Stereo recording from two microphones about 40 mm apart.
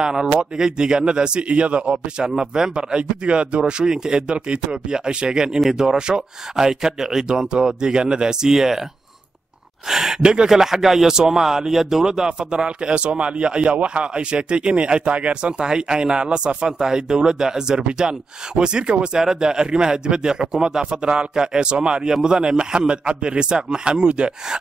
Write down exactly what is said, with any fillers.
loo dhigay deegaanadaasi iyada oo bisha November ay guddiga doorashooyinka ee dalka Itoobiya ay sheegeen in doorasho ay ka dhici doonto deegaanadaasi. dhanka kale xagga iyo Soomaaliya dawladda federaalka ee Soomaaliya ayaa waxa ay sheegtay in ay taageersan tahay ayna la safan tahay dawladda Azerbaijan. wasiirka wasaaradda arrimaha dibadda ee xukuumadda federaalka ee Soomaaliya mudane Maxamed Cabdi Risaaq Maxamuud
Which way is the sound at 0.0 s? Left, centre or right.
Centre.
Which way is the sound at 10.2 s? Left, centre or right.
Right.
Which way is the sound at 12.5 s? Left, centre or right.
Right.